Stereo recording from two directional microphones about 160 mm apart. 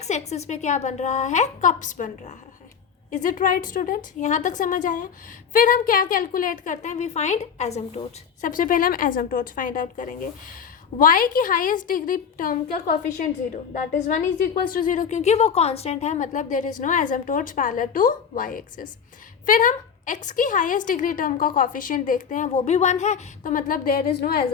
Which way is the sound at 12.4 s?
60° left (ahead or behind).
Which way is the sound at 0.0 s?
45° left (ahead or behind).